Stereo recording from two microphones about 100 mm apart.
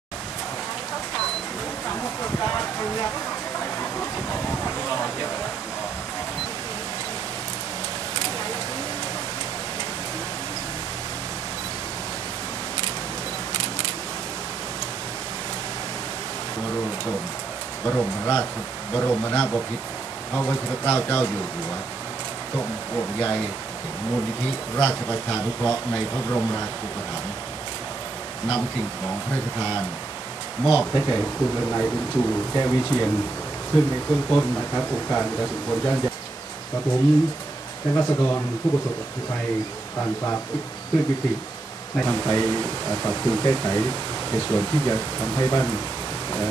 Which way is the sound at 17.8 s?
15° left (ahead or behind).